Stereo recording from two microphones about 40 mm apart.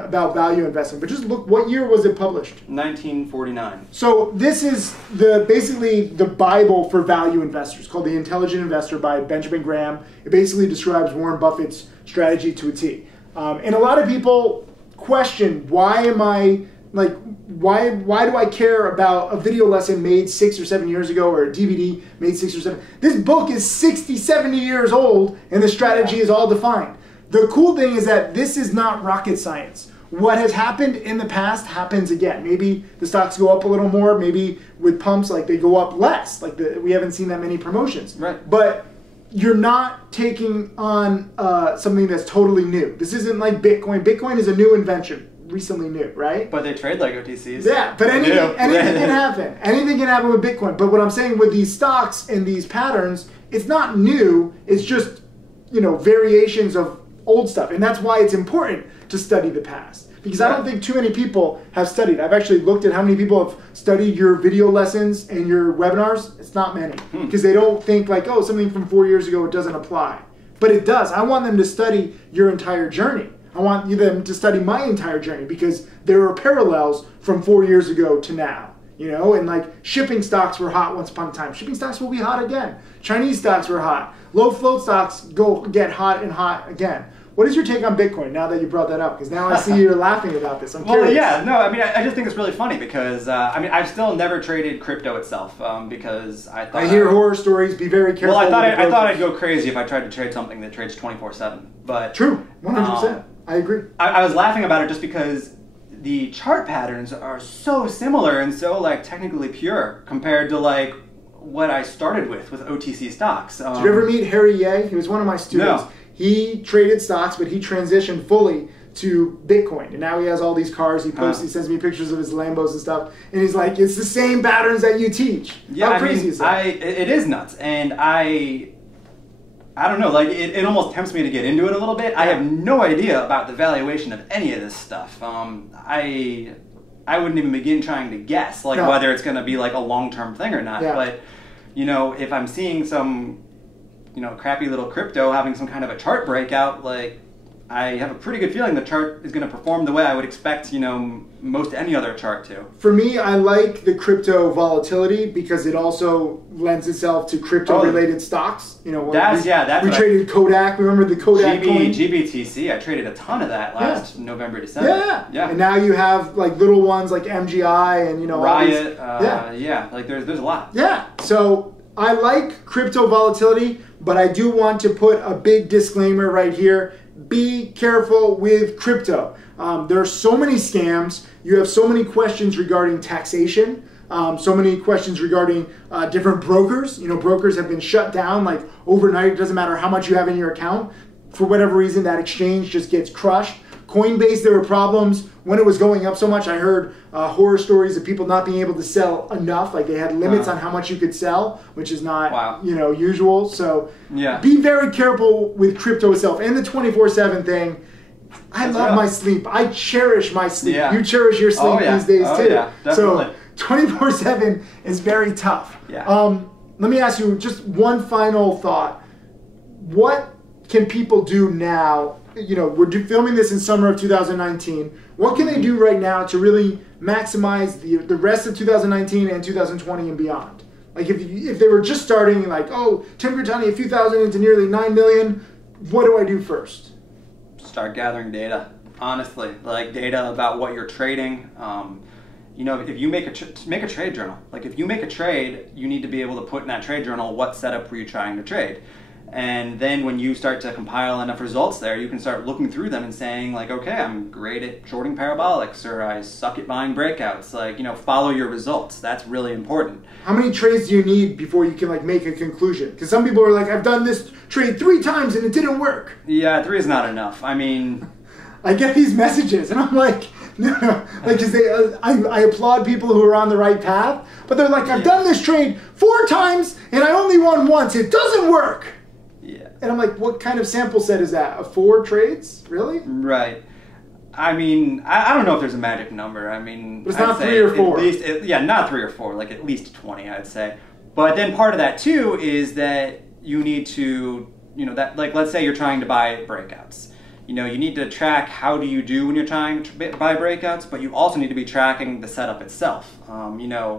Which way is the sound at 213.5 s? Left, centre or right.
Centre.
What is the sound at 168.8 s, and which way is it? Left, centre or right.
Speech, centre.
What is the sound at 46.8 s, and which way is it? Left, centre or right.
Speech, centre.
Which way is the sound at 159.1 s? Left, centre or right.
Centre.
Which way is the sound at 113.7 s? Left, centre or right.
Centre.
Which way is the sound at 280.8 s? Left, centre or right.
Centre.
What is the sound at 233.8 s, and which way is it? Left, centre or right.
A man's voice, centre.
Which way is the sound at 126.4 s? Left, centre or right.
Centre.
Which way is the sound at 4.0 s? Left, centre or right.
Centre.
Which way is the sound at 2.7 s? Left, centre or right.
Centre.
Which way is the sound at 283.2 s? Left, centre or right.
Centre.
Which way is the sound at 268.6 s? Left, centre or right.
Right.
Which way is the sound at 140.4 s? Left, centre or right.
Centre.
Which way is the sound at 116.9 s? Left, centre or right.
Centre.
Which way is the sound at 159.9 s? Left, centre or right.
Centre.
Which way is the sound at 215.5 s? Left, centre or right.
Centre.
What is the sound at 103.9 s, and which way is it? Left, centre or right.
Speech, centre.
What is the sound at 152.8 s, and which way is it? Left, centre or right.
Speech, centre.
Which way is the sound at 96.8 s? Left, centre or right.
Centre.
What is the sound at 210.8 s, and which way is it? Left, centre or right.
Speech, centre.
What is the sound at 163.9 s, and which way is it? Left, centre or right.
Speech, centre.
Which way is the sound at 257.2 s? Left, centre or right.
Centre.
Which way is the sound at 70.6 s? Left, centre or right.
Centre.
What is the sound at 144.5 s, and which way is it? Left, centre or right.
Speech, centre.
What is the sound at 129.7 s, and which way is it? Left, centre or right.
Speech, centre.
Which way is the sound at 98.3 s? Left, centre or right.
Centre.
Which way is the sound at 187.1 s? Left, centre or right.
Centre.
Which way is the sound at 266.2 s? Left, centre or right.
Left.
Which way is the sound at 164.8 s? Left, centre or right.
Centre.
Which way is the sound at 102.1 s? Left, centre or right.
Centre.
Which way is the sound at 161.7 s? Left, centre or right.
Centre.